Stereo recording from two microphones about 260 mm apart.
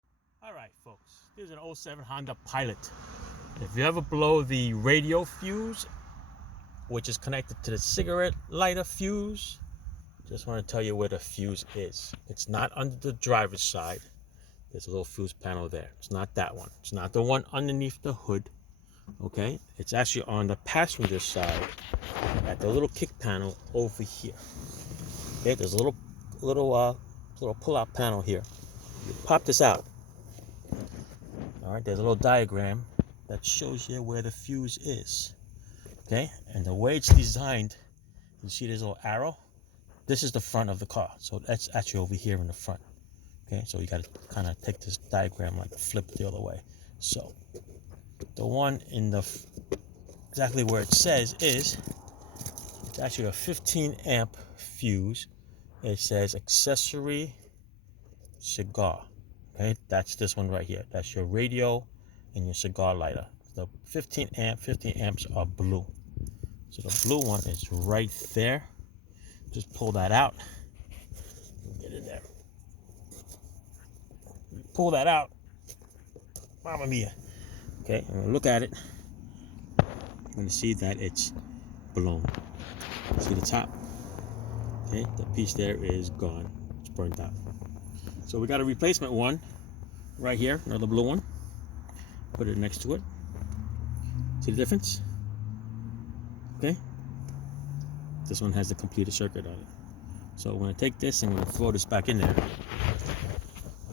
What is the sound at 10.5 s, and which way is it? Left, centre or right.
Speech, centre.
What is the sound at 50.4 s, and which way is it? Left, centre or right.
Speech, centre.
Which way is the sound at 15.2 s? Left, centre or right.
Centre.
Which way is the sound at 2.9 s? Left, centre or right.
Right.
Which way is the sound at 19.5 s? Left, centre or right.
Centre.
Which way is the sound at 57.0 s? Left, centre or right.
Centre.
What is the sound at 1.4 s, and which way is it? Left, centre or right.
Speech, centre.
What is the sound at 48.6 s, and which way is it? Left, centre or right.
Speech, centre.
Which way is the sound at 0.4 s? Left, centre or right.
Centre.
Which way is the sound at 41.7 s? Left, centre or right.
Centre.